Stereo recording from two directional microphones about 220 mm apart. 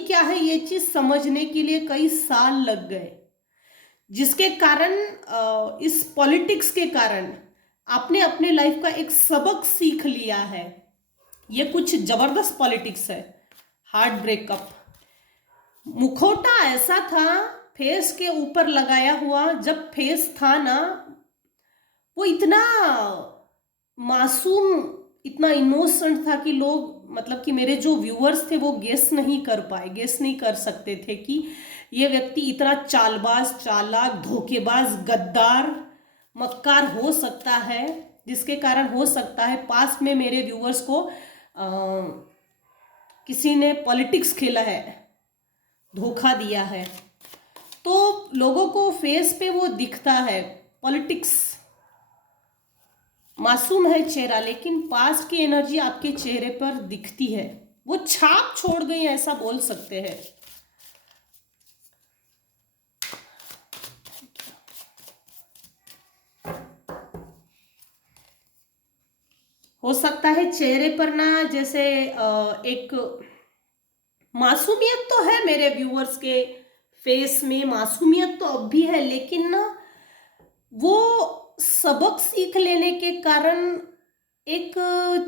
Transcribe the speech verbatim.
क्या है ये चीज समझने के लिए कई साल लग गए, जिसके कारण इस पॉलिटिक्स के कारण आपने अपने लाइफ का एक सबक सीख लिया है। ये कुछ जबरदस्त पॉलिटिक्स है। हार्ट ब्रेकअप, मुखौटा ऐसा था फेस के ऊपर लगाया हुआ, जब फेस था ना वो इतना मासूम, इतना इनोसेंट था कि लोग, मतलब कि मेरे जो व्यूअर्स थे वो गेस नहीं कर पाए, गेस नहीं कर सकते थे कि ये व्यक्ति इतना चालबाज, चालाक, धोखेबाज, गद्दार, मक्कार हो सकता है, जिसके कारण हो सकता है पास्ट में मेरे व्यूअर्स को आ, किसी ने पॉलिटिक्स खेला है, धोखा दिया है। तो लोगों को फेस पे वो दिखता है, पॉलिटिक्स मासूम है चेहरा, लेकिन पास्ट की एनर्जी आपके चेहरे पर दिखती है, वो छाप छोड़ गई, ऐसा बोल सकते हैं। हो सकता है चेहरे पर ना जैसे एक मासूमियत तो है, मेरे व्यूअर्स के फेस में मासूमियत तो अब भी है, लेकिन ना वो सबक सीख लेने के कारण एक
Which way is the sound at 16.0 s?
40° left (ahead or behind).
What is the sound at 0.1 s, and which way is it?
A woman's voice, 40° left (ahead or behind).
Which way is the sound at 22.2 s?
40° left (ahead or behind).